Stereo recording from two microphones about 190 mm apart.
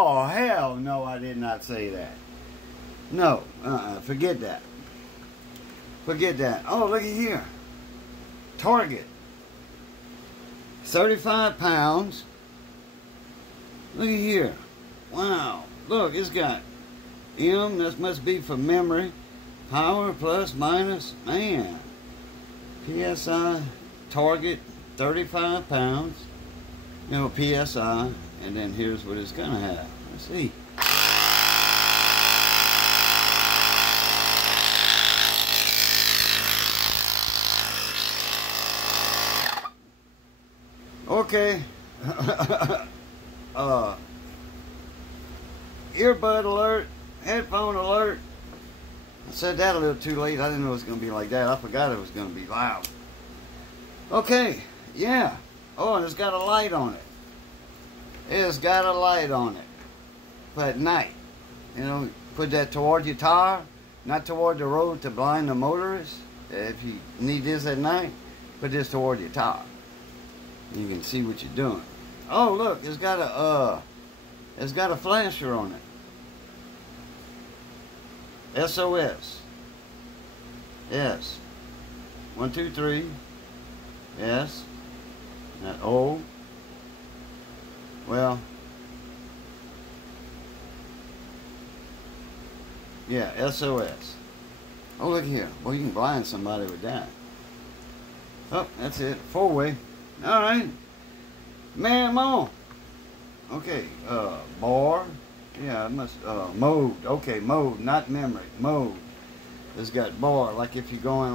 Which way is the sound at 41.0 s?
20° left (ahead or behind).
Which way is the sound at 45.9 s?
15° left (ahead or behind).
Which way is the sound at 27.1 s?
30° left (ahead or behind).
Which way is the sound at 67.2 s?
20° left (ahead or behind).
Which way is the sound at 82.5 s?
20° left (ahead or behind).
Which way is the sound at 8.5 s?
15° left (ahead or behind).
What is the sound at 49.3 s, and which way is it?
Speech, 20° left (ahead or behind).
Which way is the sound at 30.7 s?
5° right (ahead or behind).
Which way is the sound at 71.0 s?
25° left (ahead or behind).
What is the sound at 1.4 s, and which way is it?
Speech, 10° left (ahead or behind).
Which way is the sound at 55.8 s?
20° left (ahead or behind).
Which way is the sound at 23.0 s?
25° left (ahead or behind).